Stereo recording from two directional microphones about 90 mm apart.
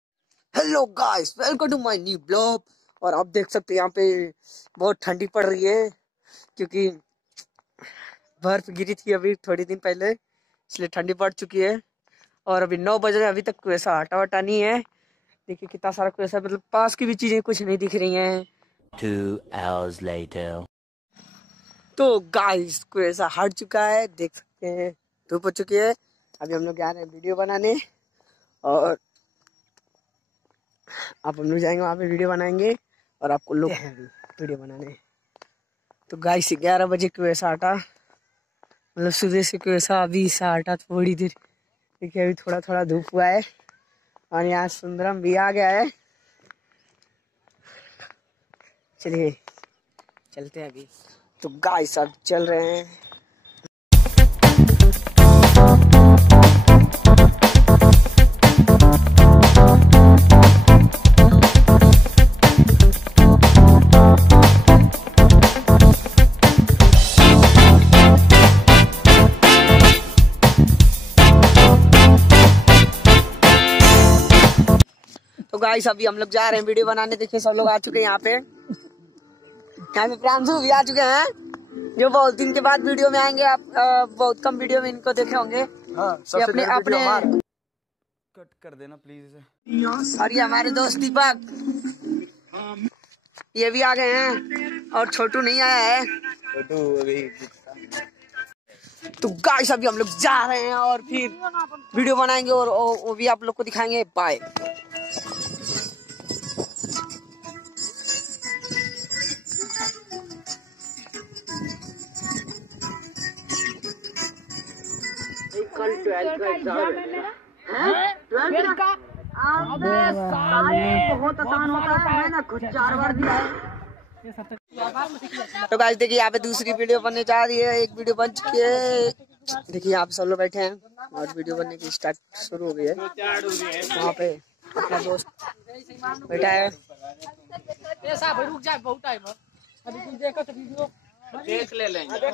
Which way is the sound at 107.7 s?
35° left (ahead or behind).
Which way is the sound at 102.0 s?
Centre (ahead or behind).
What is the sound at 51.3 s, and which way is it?
Speech, 30° left (ahead or behind).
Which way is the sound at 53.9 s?
Centre (ahead or behind).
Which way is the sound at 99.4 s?
10° left (ahead or behind).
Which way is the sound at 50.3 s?
10° right (ahead or behind).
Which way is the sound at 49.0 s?
25° left (ahead or behind).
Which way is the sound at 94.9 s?
5° right (ahead or behind).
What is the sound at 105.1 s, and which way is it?
Music, 10° right (ahead or behind).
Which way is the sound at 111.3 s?
30° right (ahead or behind).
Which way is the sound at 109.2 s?
10° left (ahead or behind).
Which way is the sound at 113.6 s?
40° left (ahead or behind).